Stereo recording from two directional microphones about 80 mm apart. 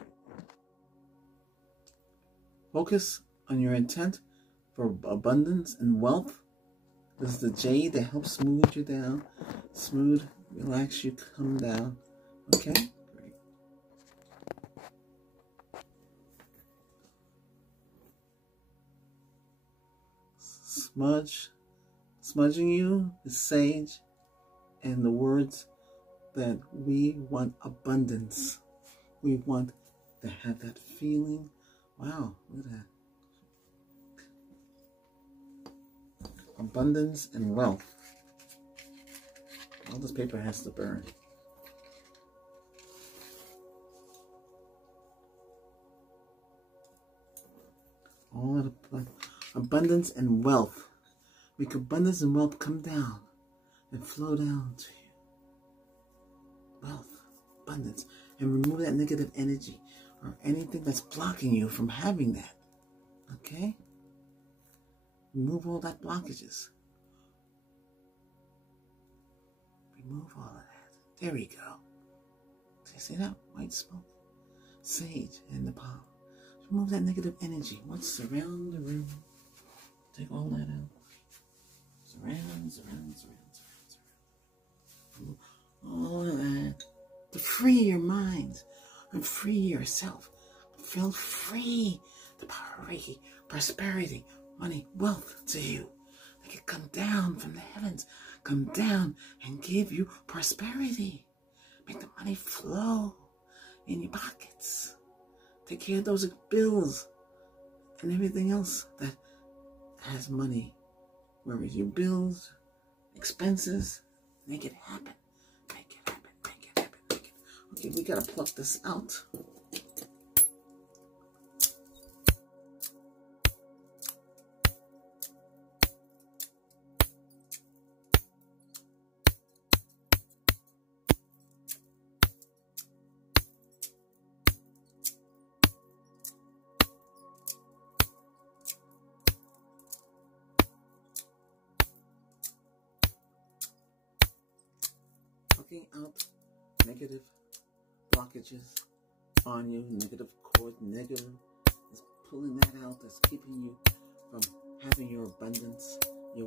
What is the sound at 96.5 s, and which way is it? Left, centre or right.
Speech, left.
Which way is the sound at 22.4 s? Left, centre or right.
Left.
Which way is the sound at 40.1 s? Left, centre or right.
Left.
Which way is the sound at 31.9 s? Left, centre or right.
Left.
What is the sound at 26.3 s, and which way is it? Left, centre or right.
Music, left.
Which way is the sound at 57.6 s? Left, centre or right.
Left.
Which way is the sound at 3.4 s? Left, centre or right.
Left.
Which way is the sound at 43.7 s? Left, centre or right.
Centre.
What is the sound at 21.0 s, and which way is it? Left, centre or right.
Speech, left.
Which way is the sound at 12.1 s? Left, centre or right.
Centre.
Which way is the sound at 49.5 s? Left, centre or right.
Left.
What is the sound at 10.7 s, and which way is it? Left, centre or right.
Speech, left.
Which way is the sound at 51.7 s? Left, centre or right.
Left.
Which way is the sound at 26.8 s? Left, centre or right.
Left.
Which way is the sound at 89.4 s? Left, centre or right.
Left.